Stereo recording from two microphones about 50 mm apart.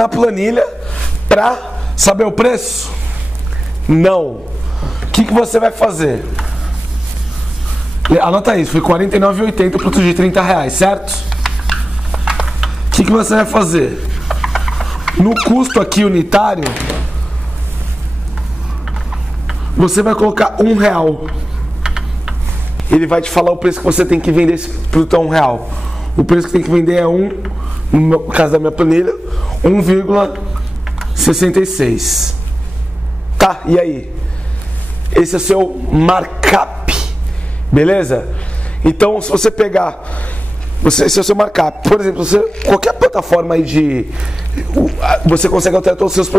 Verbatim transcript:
a planilha para saber o preço? Não. O que, que você vai fazer? Anota isso, foi quarenta e nove reais e oitenta centavos produto de trinta reais, certo? O que, que você vai fazer? No custo aqui unitário, você vai colocar um real. Ele vai te falar o preço que você tem que vender esse produto a um real. O preço que tem que vender é um, no caso da minha planilha, um vírgula sessenta e seis. Tá, e aí? Esse é o seu markup, beleza? Então, se você pegar, você, esse é o seu markup. Por exemplo, você, qualquer plataforma aí de... Você consegue alterar todos os seus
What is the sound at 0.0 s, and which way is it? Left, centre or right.
Speech, centre.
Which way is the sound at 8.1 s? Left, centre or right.
Right.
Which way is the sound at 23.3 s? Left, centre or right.
Centre.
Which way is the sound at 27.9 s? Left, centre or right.
Right.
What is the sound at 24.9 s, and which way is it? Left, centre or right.
A man's voice, centre.